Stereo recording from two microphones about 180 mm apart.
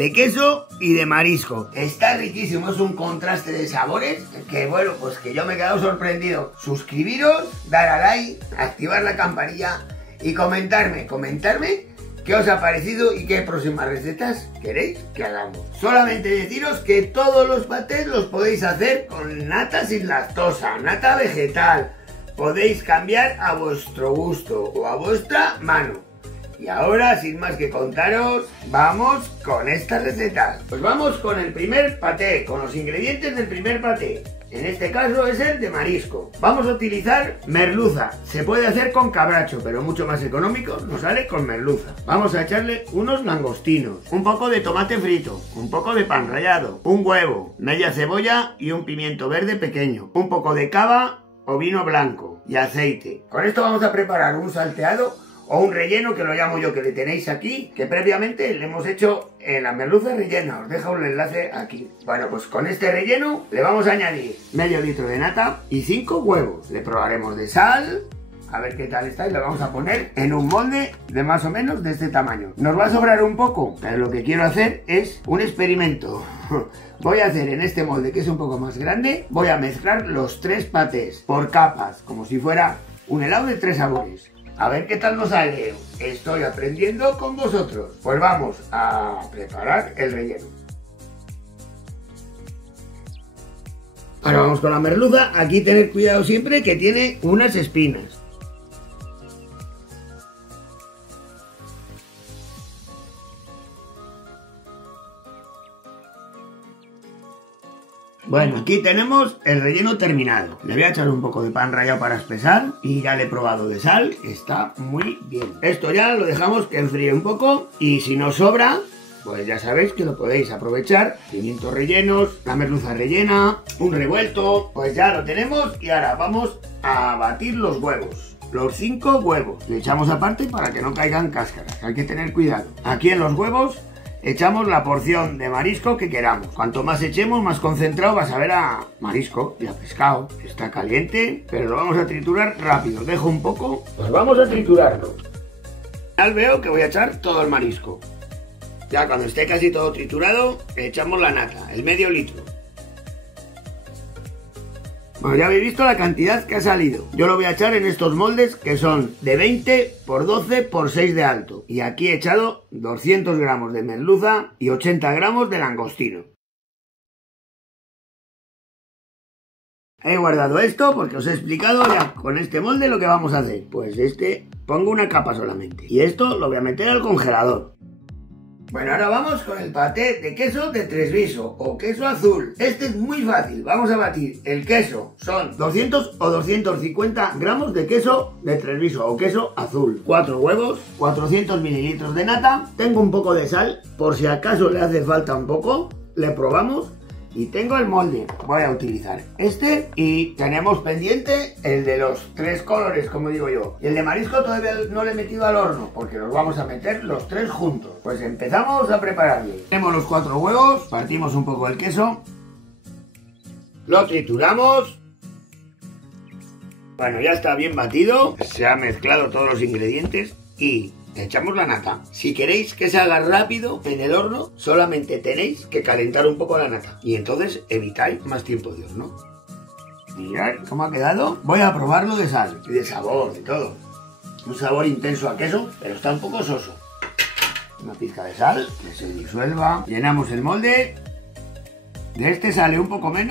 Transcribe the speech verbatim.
de queso y de marisco. Está riquísimo, es un contraste de sabores que bueno, pues que yo me he quedado sorprendido. Suscribiros, dar a like, activar la campanilla y comentarme, comentarme qué os ha parecido y qué próximas recetas queréis que hagamos. Solamente deciros que todos los patés los podéis hacer con nata sin lactosa, nata vegetal. Podéis cambiar a vuestro gusto o a vuestra mano. Y ahora, sin más que contaros, vamos con estas recetas. Pues vamos con el primer paté, con los ingredientes del primer paté. En este caso es el de marisco. Vamos a utilizar merluza. Se puede hacer con cabracho, pero mucho más económico nos sale con merluza. Vamos a echarle unos langostinos, un poco de tomate frito, un poco de pan rallado, un huevo, media cebolla y un pimiento verde pequeño, un poco de cava o vino blanco y aceite. Con esto vamos a preparar un salteado o un relleno, que lo llamo yo, que le tenéis aquí, que previamente le hemos hecho en la merluza rellena. Os dejo un enlace aquí. Bueno, pues con este relleno le vamos a añadir medio litro de nata y cinco huevos. Le probaremos de sal, a ver qué tal está, y lo vamos a poner en un molde de más o menos de este tamaño. Nos va a sobrar un poco, pero lo que quiero hacer es un experimento. Voy a hacer en este molde, que es un poco más grande, voy a mezclar los tres patés por capas, como si fuera un helado de tres sabores. A ver qué tal nos sale. Estoy aprendiendo con vosotros. Pues vamos a preparar el relleno. Ahora vamos con la merluza. Aquí tener cuidado siempre que tiene unas espinas. Bueno, aquí tenemos el relleno terminado. Le voy a echar un poco de pan rallado para espesar y ya le he probado de sal, está muy bien. Esto ya lo dejamos que enfríe un poco y si nos sobra, pues ya sabéis que lo podéis aprovechar. Pimientos rellenos, la merluza rellena, un revuelto, pues ya lo tenemos y ahora vamos a batir los huevos. Los cinco huevos, le echamos aparte para que no caigan cáscaras, hay que tener cuidado. Aquí en los huevos echamos la porción de marisco que queramos. Cuanto más echemos, más concentrado va a saber a marisco y a pescado. Está caliente, pero lo vamos a triturar rápido. Dejo un poco, pues vamos a triturarlo. Al final veo que voy a echar todo el marisco. Ya cuando esté casi todo triturado, echamos la nata, el medio litro. Bueno, ya habéis visto la cantidad que ha salido. Yo lo voy a echar en estos moldes que son de veinte por doce por seis de alto. Y aquí he echado doscientos gramos de merluza y ochenta gramos de langostino. He guardado esto porque os he explicado ya con este molde lo que vamos a hacer. Pues este pongo una capa solamente. Y esto lo voy a meter al congelador. Bueno, ahora vamos con el paté de queso de Tresviso o queso azul. Este es muy fácil. Vamos a batir el queso. Son doscientos o doscientos cincuenta gramos de queso de Tresviso o queso azul. cuatro huevos, cuatrocientos mililitros de nata. Tengo un poco de sal, por si acaso le hace falta un poco. Le probamos. Y tengo el molde. Voy a utilizar este. Y tenemos pendiente el de los tres colores, como digo yo. Y el de marisco todavía no le he metido al horno, porque los vamos a meter los tres juntos. Pues empezamos a prepararlo. Tenemos los cuatro huevos. Partimos un poco el queso. Lo trituramos. Bueno, ya está bien batido. Se han mezclado todos los ingredientes. Y echamos la nata. Si queréis que se haga rápido en el horno, solamente tenéis que calentar un poco la nata. Y entonces evitáis más tiempo de horno. Mirad cómo ha quedado. Voy a probarlo de sal y de sabor, de todo. Un sabor intenso a queso, pero está un poco soso. Una pizca de sal, que se disuelva. Llenamos el molde. De este sale un poco menos.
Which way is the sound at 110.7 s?
35° left (ahead or behind).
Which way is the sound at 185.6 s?
15° left (ahead or behind).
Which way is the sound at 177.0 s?
30° left (ahead or behind).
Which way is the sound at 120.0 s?
30° left (ahead or behind).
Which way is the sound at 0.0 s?
5° left (ahead or behind).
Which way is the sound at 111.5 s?
15° left (ahead or behind).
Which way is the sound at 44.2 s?
Centre (ahead or behind).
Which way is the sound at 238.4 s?
20° right (ahead or behind).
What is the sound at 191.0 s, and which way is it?
Speech, 25° left (ahead or behind).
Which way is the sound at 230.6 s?
20° left (ahead or behind).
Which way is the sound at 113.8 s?
35° left (ahead or behind).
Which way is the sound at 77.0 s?
20° left (ahead or behind).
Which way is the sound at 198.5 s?
25° left (ahead or behind).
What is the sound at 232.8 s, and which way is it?
Speech, centre (ahead or behind).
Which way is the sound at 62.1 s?
10° left (ahead or behind).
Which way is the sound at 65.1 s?
20° left (ahead or behind).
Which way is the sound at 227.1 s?
55° left (ahead or behind).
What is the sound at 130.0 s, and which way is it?
Speech, 25° left (ahead or behind).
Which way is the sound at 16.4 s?
5° left (ahead or behind).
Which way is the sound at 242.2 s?
25° left (ahead or behind).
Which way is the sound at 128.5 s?
15° left (ahead or behind).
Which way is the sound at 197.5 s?
5° left (ahead or behind).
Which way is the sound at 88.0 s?
5° left (ahead or behind).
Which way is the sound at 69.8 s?
15° left (ahead or behind).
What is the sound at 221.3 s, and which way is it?
Speech, 55° left (ahead or behind).